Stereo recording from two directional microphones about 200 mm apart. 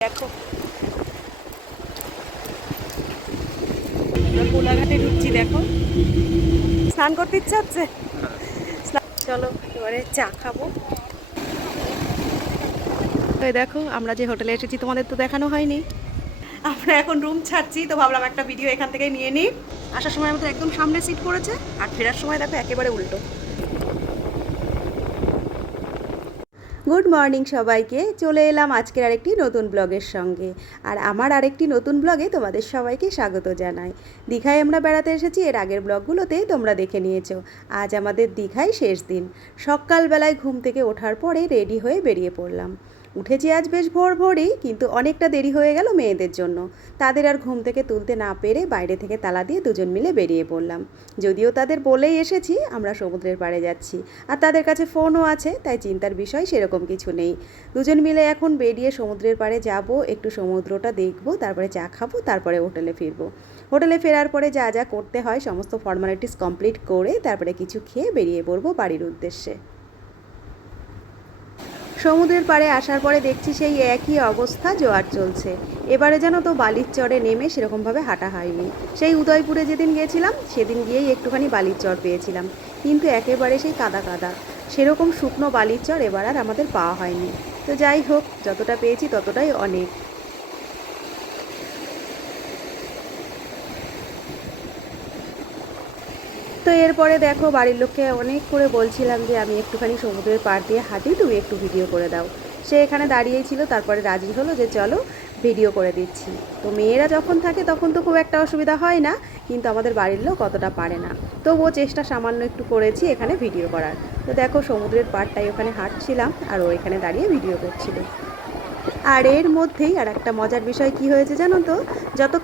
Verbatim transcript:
দেখো কোলাঘাটে ঢুকছি, দেখো স্নান করতে ইচ্ছা হচ্ছে। চলো এবারে চা খাবো। দেখো আমরা যে হোটেলে এসেছি তোমাদের তো দেখানো হয়নি, আমরা এখন রুম ছাড়ছি, তো ভাবলাম একটা ভিডিও এখান থেকে নিয়ে নিই। আসার সময় আমাদের একদম সামনে সিট পড়েছে, আর ফেরার সময় দেখো একেবারে উল্টো। গুড মর্নিং সবাইকে, চলে এলাম আজকের আরেকটি নতুন ব্লগের সঙ্গে। আর আমার আরেকটি নতুন ব্লগে তোমাদের সবাইকে স্বাগত জানাই। দীঘায় আমরা বেড়াতে এসেছি, এর আগের ব্লগগুলোতে তোমরা দেখে নিয়েছো। আজ আমাদের দীঘায় শেষ দিন। সকালবেলায় ঘুম থেকে ওঠার পরে রেডি হয়ে বেরিয়ে পড়লাম। উঠেছি আজ বেশ ভোর ভোরেই, কিন্তু অনেকটা দেরি হয়ে গেল মেয়েদের জন্য। তাদের আর ঘুম থেকে তুলতে না পেরে বাইরে থেকে তালা দিয়ে দুজন মিলে বেরিয়ে পড়লাম। যদিও তাদের বলেই এসেছি আমরা সমুদ্রের পাড়ে যাচ্ছি, আর তাদের কাছে ফোনও আছে, তাই চিন্তার বিষয় সেরকম কিছু নেই। দুজন মিলে এখন বেরিয়ে সমুদ্রের পাড়ে যাব, একটু সমুদ্রটা দেখব, তারপরে চা খাবো, তারপরে হোটেলে ফিরবো। হোটেলে ফেরার পরে যা যা করতে হয় সমস্ত ফর্মালিটিস কমপ্লিট করে তারপরে কিছু খেয়ে বেরিয়ে পড়বো বাড়ির উদ্দেশ্যে। সমুদ্রের পাড়ে আসার পরে দেখছি সেই একই অবস্থা, জোয়ার চলছে। এবারে যেন তো বালির চরে নেমে সেরকমভাবে হাঁটা হয়নি। সেই উদয়পুরে যেদিন গিয়েছিলাম সেদিন গিয়েই একটুখানি বালির চর পেয়েছিলাম, কিন্তু একেবারে সেই কাদা কাদা, সেরকম শুকনো বালির চর এবার আর আমাদের পাওয়া হয়নি। তো যাই হোক, যতটা পেয়েছি ততটাই অনেক। তো এরপরে দেখো বাড়ির লোককে অনেক করে বলছিলাম যে আমি একটুখানি সমুদ্রের পাড় দিয়ে হাঁটি, তুমি একটু ভিডিও করে দাও। সে এখানে দাঁড়িয়েই ছিল, তারপরে রাজি হলো যে চলো ভিডিও করে দিচ্ছি। তো মেয়েরা যখন থাকে তখন তো খুব একটা অসুবিধা হয় না, কিন্তু আমাদের বাড়ির লোক অতটা পারে না। তবুও চেষ্টা সামান্য একটু করেছি এখানে ভিডিও করার। তো দেখো সমুদ্রের পাড়টাই ওখানে হাঁটছিলাম, আর ও এখানে দাঁড়িয়ে ভিডিও করছিল। আর এর মধ্যেই আর একটা মজার বিষয় কি হয়েছে জানো তো, যত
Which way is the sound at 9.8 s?
5° left (ahead or behind).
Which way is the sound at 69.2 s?
Centre (ahead or behind).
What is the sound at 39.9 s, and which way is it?
A woman's voice, 15° right (ahead or behind).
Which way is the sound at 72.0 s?
15° right (ahead or behind).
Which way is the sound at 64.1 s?
15° right (ahead or behind).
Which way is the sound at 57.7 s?
15° right (ahead or behind).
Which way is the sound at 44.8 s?
15° right (ahead or behind).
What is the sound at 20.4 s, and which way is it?
Speech, centre (ahead or behind).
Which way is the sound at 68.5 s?
15° right (ahead or behind).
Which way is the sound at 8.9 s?
15° left (ahead or behind).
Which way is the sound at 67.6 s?
Centre (ahead or behind).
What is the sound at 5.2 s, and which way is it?
Speech, 5° left (ahead or behind).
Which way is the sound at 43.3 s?
20° right (ahead or behind).